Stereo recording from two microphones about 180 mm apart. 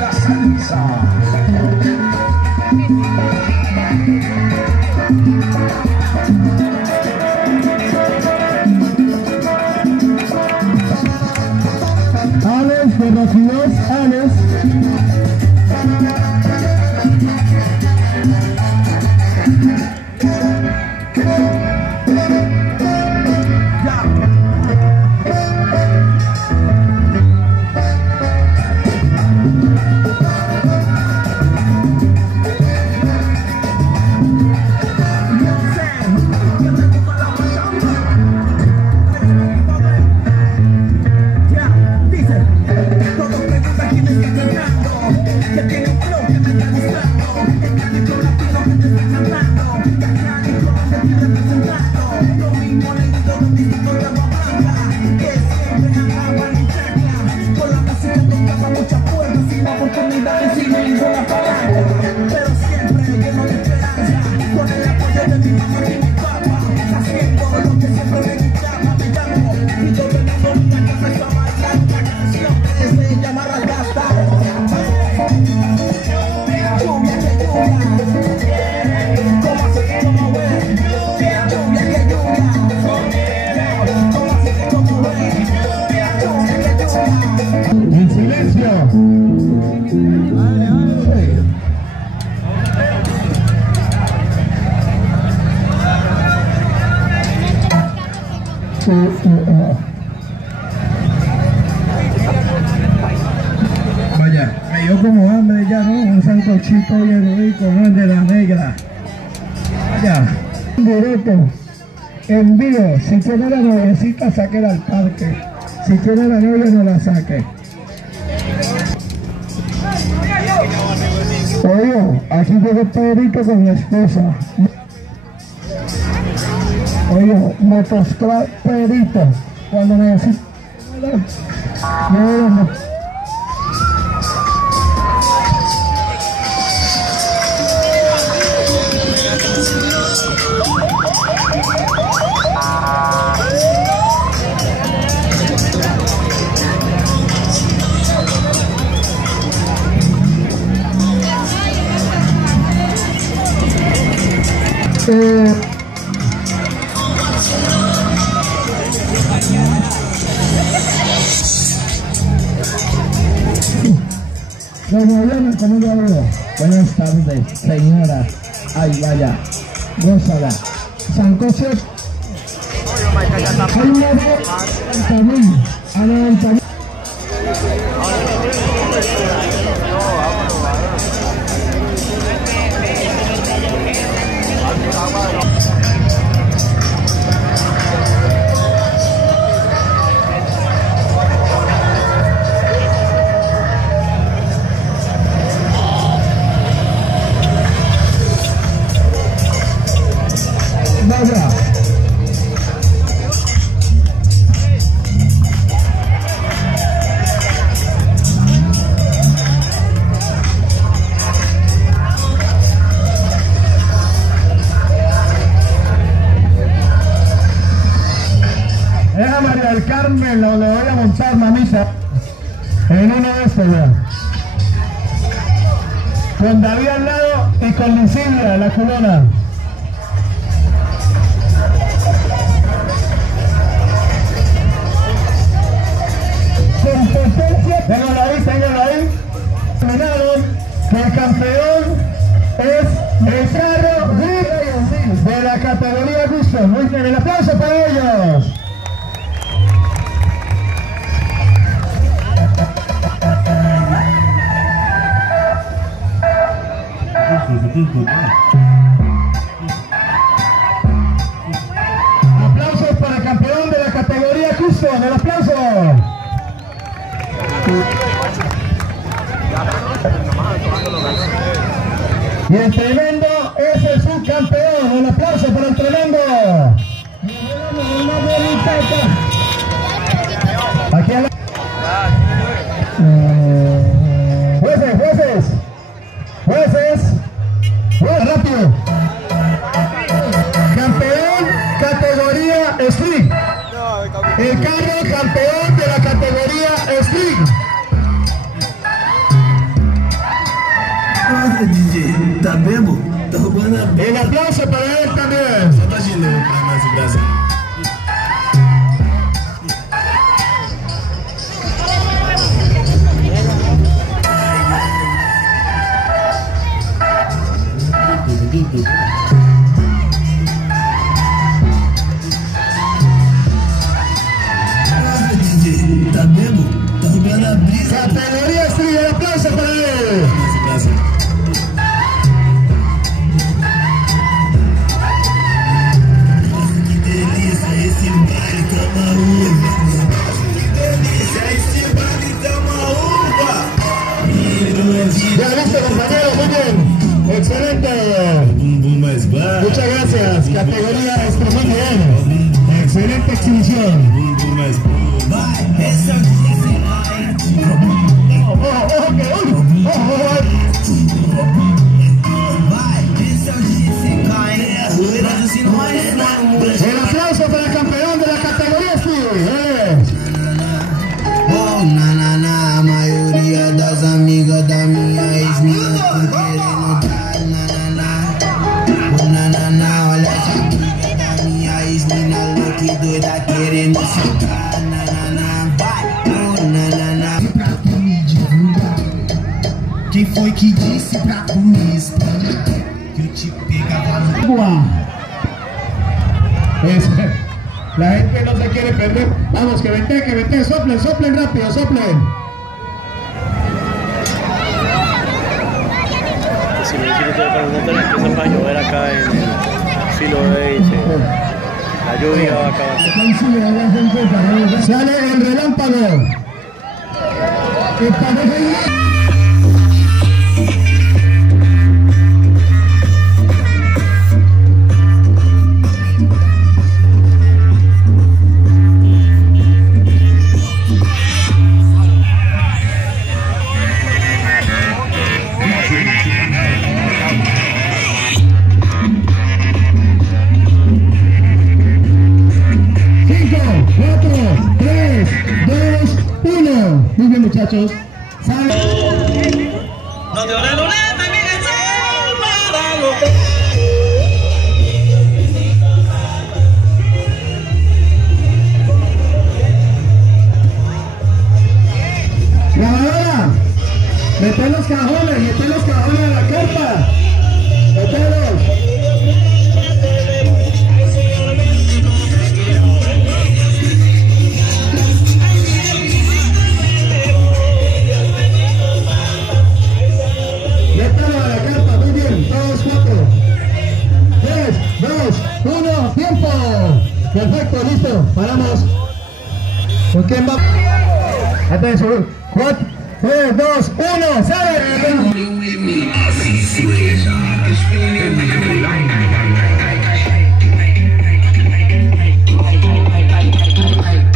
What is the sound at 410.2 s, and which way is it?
Speech, 20° left (ahead or behind).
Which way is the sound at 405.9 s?
30° right (ahead or behind).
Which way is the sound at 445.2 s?
5° right (ahead or behind).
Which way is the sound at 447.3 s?
60° right (ahead or behind).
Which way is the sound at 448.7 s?
5° right (ahead or behind).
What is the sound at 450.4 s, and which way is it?
Hubbub, centre (ahead or behind).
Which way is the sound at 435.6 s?
10° right (ahead or behind).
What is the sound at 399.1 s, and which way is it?
Speech, 55° right (ahead or behind).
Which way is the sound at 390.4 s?
60° right (ahead or behind).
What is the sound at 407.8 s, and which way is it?
Speech, centre (ahead or behind).